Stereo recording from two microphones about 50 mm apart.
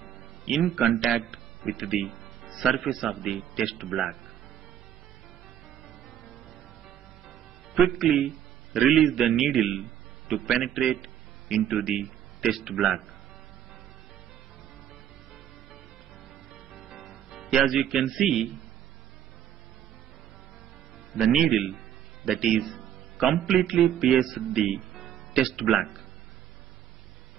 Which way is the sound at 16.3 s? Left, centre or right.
Centre.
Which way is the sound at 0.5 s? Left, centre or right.
Centre.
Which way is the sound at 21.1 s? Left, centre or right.
Centre.